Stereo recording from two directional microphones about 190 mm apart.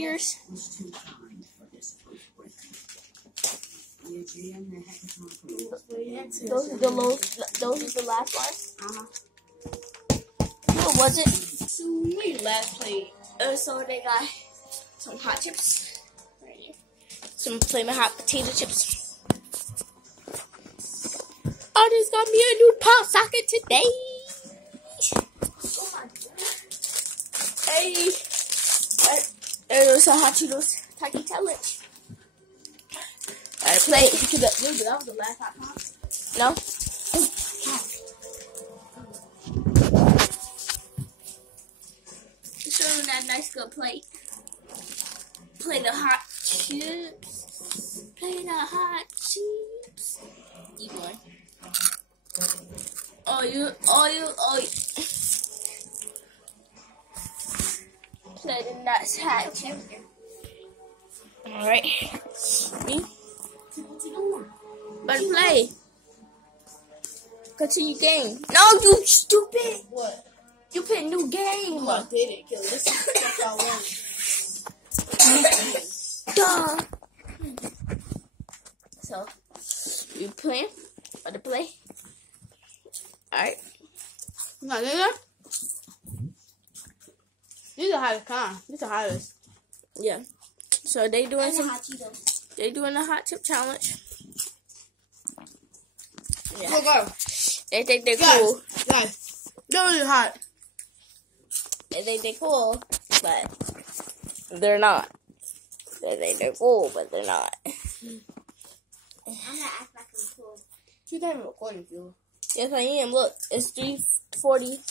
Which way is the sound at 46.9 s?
40° right (ahead or behind).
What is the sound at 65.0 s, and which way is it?
A woman's voice, 55° right (ahead or behind).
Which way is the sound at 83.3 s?
45° left (ahead or behind).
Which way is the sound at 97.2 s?
Centre (ahead or behind).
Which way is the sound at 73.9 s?
Centre (ahead or behind).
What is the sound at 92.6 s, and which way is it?
Speech, 65° right (ahead or behind).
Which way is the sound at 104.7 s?
10° right (ahead or behind).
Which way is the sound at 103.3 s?
60° right (ahead or behind).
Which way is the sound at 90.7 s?
50° right (ahead or behind).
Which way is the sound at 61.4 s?
35° right (ahead or behind).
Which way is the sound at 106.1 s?
40° right (ahead or behind).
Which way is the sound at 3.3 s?
35° left (ahead or behind).